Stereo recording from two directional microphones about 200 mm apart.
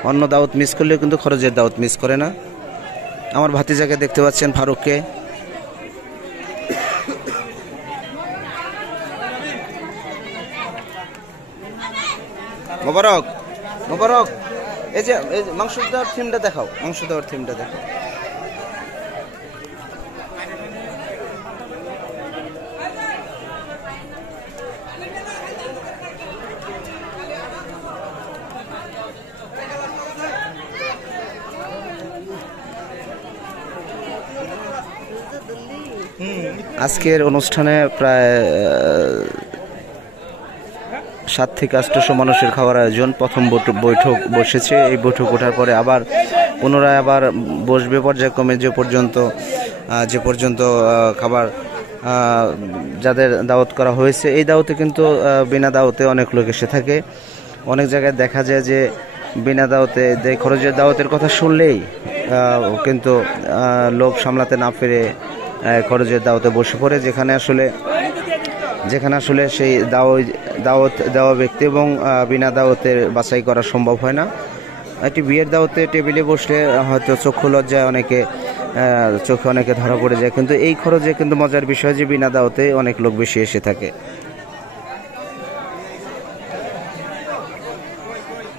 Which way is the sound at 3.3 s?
25° right (ahead or behind).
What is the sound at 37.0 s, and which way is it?
A man's voice, 15° right (ahead or behind).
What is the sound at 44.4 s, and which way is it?
Speech, 10° right (ahead or behind).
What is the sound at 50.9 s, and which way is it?
Speech, 5° right (ahead or behind).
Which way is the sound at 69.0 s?
20° right (ahead or behind).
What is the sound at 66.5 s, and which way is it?
Speech, 20° right (ahead or behind).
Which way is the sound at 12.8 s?
5° right (ahead or behind).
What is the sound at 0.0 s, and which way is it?
A man's voice, 25° right (ahead or behind).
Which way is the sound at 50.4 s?
25° right (ahead or behind).